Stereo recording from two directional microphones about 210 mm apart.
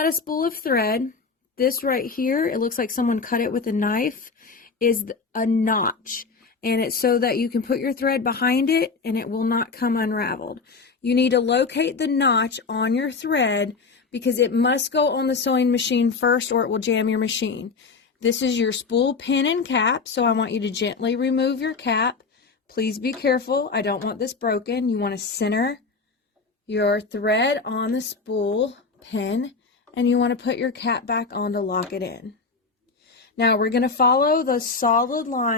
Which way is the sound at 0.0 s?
45° left (ahead or behind).